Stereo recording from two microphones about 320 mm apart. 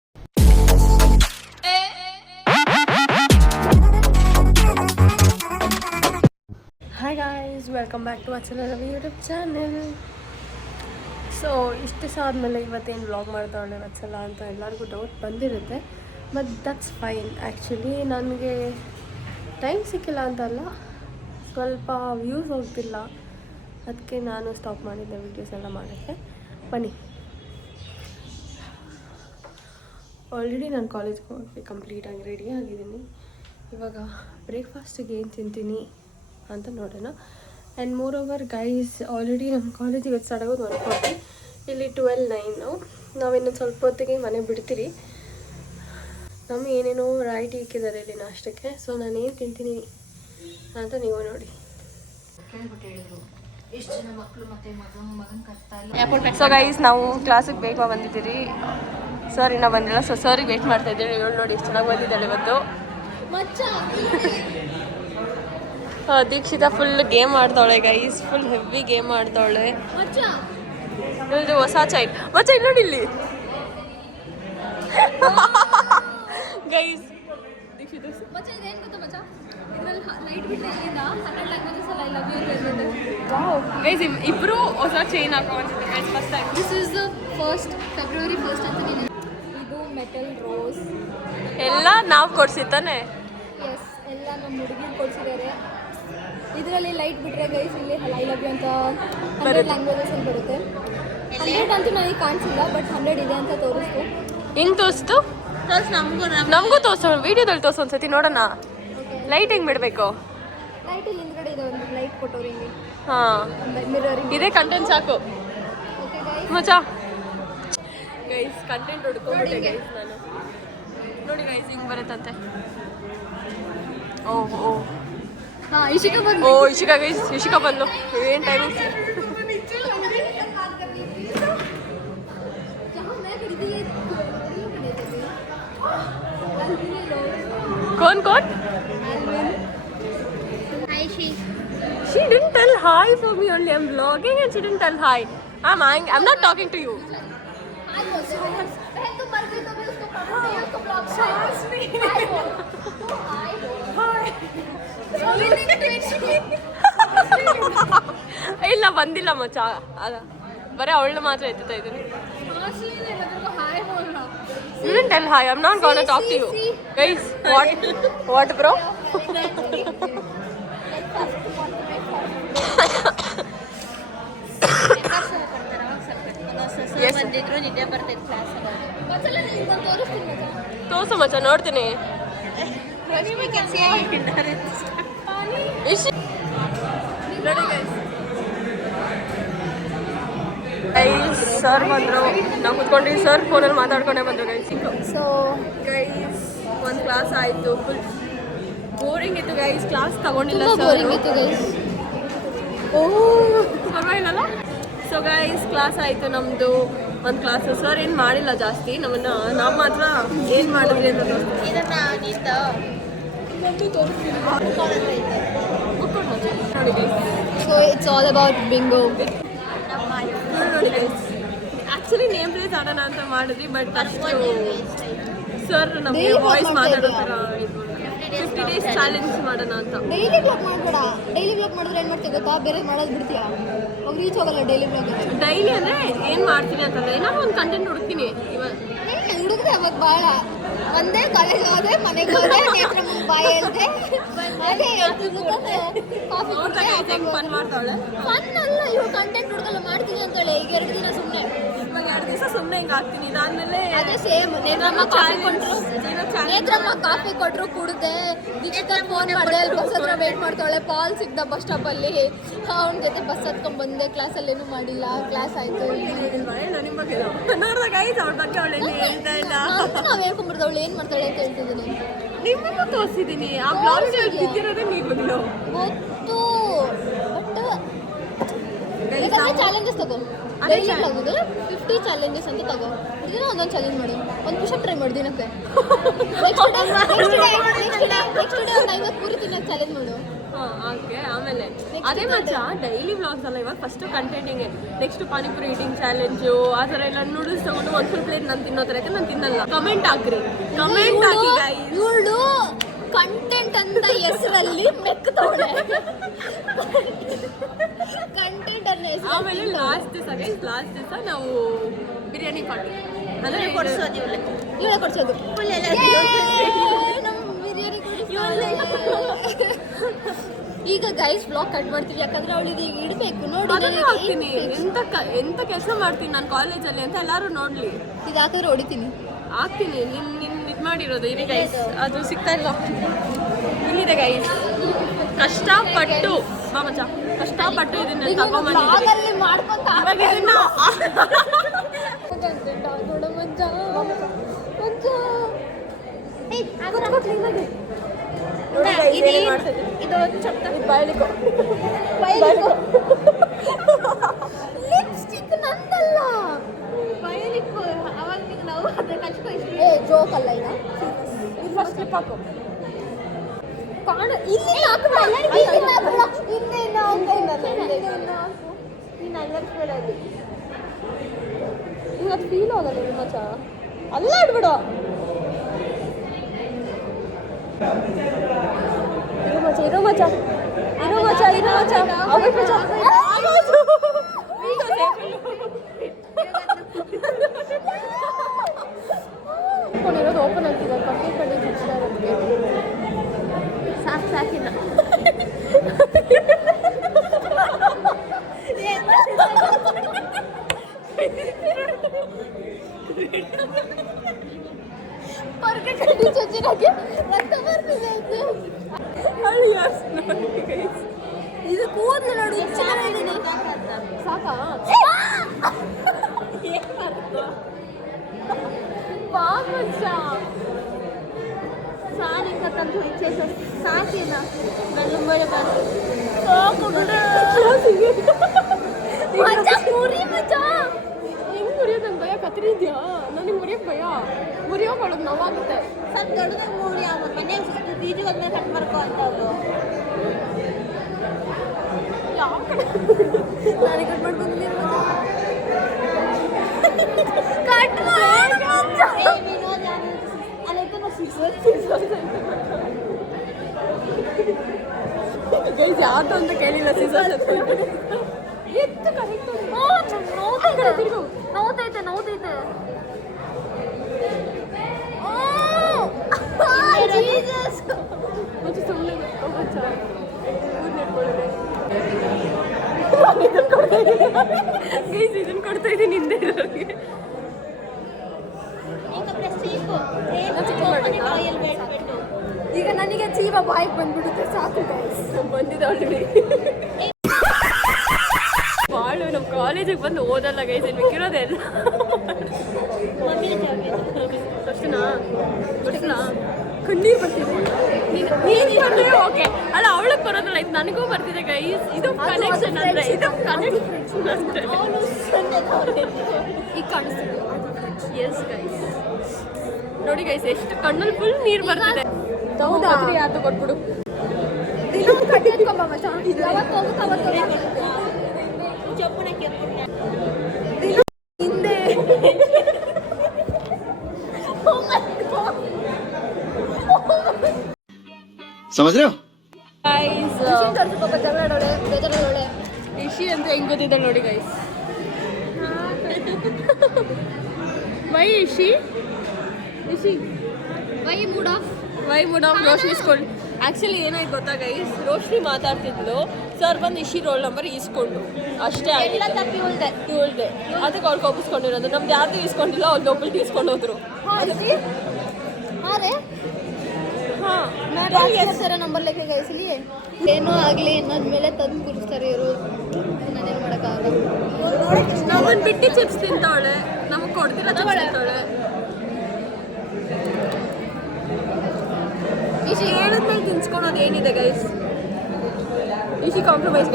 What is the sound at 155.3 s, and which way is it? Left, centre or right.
Speech, right.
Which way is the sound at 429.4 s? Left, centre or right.
Centre.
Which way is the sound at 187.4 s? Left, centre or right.
Centre.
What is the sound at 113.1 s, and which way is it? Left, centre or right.
A woman's voice, centre.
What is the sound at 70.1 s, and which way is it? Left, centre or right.
Speech, left.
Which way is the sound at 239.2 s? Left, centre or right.
Left.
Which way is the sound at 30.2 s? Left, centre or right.
Centre.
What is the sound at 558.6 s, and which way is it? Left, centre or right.
A woman's voice, centre.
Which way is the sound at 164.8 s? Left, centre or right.
Centre.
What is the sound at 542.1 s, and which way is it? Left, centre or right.
A woman's voice, left.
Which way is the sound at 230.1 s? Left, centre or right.
Left.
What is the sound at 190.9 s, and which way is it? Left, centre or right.
A woman's voice, centre.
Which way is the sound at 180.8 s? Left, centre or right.
Centre.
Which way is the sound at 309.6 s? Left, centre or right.
Centre.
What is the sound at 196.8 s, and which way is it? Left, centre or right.
A woman's voice, centre.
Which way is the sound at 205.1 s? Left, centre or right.
Centre.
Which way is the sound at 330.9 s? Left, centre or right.
Centre.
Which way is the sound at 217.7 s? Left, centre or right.
Left.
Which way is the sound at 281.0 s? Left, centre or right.
Centre.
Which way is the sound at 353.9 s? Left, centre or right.
Centre.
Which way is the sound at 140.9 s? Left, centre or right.
Right.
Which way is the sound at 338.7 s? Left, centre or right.
Left.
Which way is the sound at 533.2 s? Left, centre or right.
Centre.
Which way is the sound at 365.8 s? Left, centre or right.
Centre.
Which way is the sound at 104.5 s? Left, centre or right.
Centre.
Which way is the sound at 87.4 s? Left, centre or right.
Centre.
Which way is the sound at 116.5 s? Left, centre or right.
Centre.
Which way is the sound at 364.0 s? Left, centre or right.
Centre.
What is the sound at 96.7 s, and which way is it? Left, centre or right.
A woman's voice, right.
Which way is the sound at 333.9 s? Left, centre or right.
Centre.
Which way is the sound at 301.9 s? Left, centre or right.
Centre.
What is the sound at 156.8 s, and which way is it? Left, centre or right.
Snicker, centre.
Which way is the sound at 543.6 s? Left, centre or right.
Centre.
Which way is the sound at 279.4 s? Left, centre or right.
Centre.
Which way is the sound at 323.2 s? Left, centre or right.
Centre.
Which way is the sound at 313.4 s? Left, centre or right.
Centre.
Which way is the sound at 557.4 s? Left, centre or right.
Centre.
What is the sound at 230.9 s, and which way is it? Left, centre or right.
Speech, left.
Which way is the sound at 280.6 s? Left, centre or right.
Centre.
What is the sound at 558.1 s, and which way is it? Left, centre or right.
A woman's voice, centre.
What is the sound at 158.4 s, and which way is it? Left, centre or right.
A woman's voice, centre.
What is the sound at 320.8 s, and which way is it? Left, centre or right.
A woman's voice, centre.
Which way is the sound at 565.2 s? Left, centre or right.
Centre.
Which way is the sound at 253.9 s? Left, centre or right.
Left.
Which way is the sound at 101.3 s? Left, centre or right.
Centre.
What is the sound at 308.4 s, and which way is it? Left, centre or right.
A child's voice, centre.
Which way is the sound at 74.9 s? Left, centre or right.
Centre.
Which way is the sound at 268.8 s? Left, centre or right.
Centre.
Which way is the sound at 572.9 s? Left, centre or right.
Centre.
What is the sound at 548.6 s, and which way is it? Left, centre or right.
Speech, centre.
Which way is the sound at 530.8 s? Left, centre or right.
Centre.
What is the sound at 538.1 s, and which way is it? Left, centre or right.
A woman's voice, left.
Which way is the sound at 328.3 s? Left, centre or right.
Left.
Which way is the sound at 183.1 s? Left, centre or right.
Right.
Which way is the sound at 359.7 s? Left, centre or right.
Centre.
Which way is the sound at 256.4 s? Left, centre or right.
Centre.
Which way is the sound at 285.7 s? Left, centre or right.
Centre.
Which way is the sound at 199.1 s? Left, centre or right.
Centre.